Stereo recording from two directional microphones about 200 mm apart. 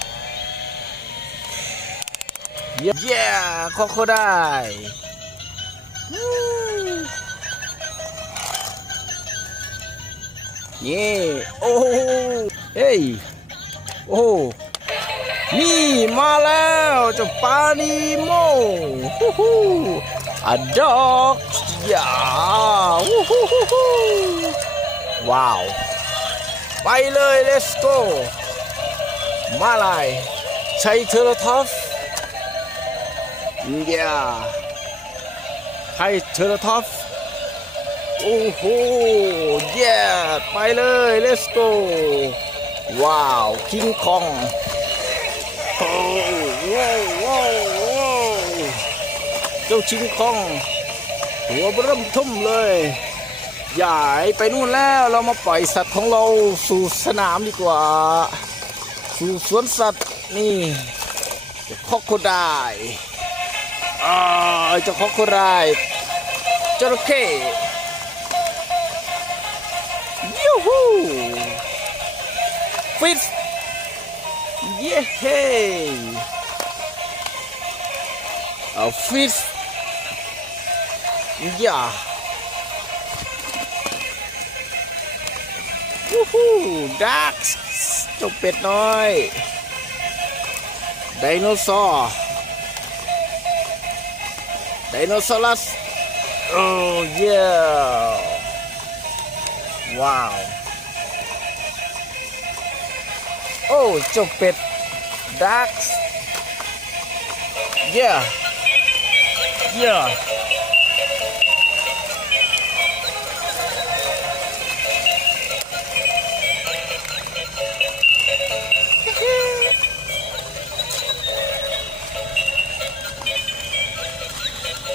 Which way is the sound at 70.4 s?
Centre (ahead or behind).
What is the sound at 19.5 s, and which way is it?
Speech, 10° right (ahead or behind).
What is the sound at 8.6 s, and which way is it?
Music, 20° left (ahead or behind).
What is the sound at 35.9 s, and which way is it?
Speech, 5° left (ahead or behind).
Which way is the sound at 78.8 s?
Centre (ahead or behind).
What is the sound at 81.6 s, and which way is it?
Speech, centre (ahead or behind).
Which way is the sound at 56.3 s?
20° right (ahead or behind).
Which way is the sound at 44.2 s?
20° right (ahead or behind).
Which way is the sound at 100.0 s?
Centre (ahead or behind).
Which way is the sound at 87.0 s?
Centre (ahead or behind).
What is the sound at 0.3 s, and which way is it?
Music, 55° left (ahead or behind).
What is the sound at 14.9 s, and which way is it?
Speech, centre (ahead or behind).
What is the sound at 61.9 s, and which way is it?
Speech, 5° right (ahead or behind).